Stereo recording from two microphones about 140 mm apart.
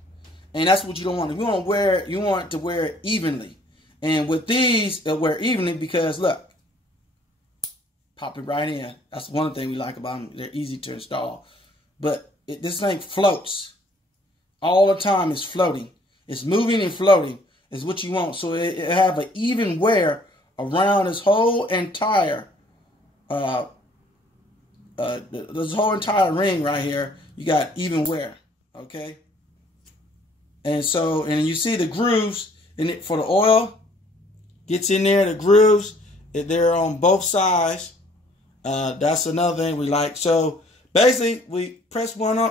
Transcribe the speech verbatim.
And that's what you don't want. You want to wear, you want to wear it evenly. And with these, they'll wear evenly because look, pop it right in. That's one thing we like about them. They're easy to install. But it, this thing floats. All the time it's floating. It's moving and floating is what you want. So it, it have an even wear around this whole entire, uh, uh, this whole entire ring right here. You got even wear, okay? And so, and you see the grooves in it for the oil. Gets in there, the grooves, they're on both sides. Uh, that's another thing we like. So basically, we press one up.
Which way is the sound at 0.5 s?
40° left (ahead or behind).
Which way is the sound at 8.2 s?
35° left (ahead or behind).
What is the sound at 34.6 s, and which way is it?
Speech, 50° left (ahead or behind).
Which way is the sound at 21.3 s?
40° left (ahead or behind).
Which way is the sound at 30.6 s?
40° left (ahead or behind).